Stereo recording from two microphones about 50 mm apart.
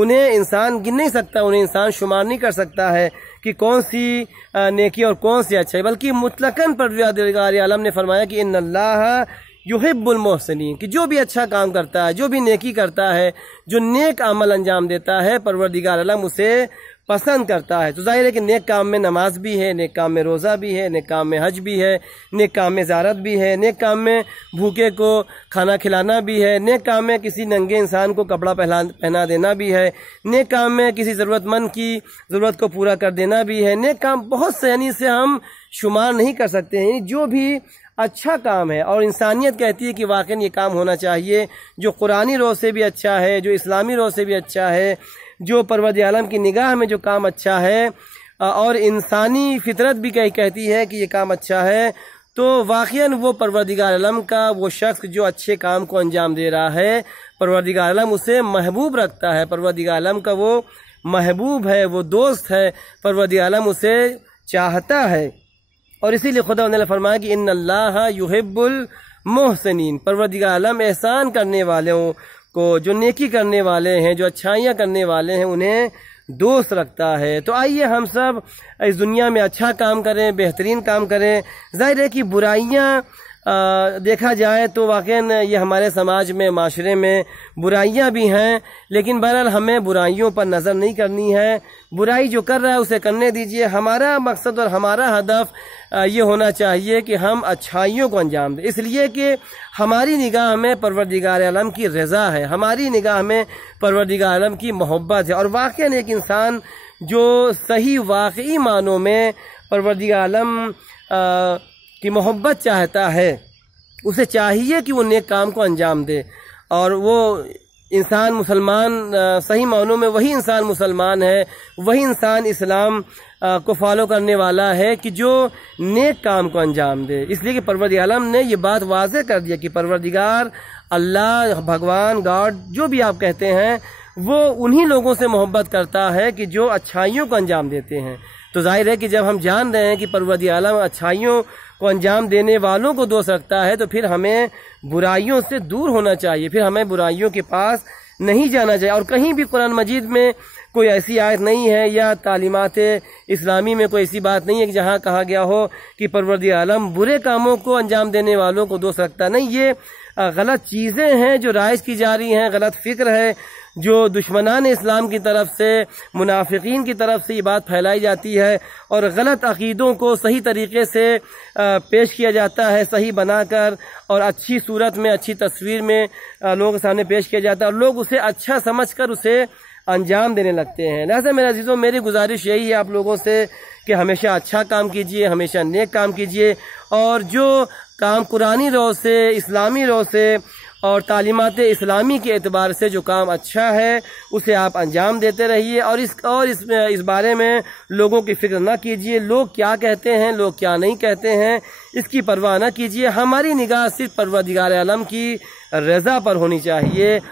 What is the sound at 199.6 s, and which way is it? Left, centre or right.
Speech, centre.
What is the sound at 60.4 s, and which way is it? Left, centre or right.
Speech, centre.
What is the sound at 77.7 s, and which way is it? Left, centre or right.
Speech, left.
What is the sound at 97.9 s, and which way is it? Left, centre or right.
Speech, centre.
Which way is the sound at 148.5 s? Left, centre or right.
Centre.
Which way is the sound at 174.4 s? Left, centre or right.
Left.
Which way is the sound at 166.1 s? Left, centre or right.
Left.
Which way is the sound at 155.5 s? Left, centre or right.
Left.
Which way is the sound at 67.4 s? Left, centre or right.
Centre.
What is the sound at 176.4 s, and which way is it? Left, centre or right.
Speech, left.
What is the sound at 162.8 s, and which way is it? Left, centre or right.
Speech, left.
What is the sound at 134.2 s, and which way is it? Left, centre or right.
Speech, left.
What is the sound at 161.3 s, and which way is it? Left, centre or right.
Speech, left.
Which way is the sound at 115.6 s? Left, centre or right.
Centre.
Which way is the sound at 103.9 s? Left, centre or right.
Centre.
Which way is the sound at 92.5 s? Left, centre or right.
Centre.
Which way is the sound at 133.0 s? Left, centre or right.
Centre.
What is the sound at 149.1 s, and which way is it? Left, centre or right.
Speech, left.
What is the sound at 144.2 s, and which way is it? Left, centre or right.
Speech, left.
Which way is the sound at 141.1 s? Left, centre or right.
Left.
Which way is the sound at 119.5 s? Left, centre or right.
Left.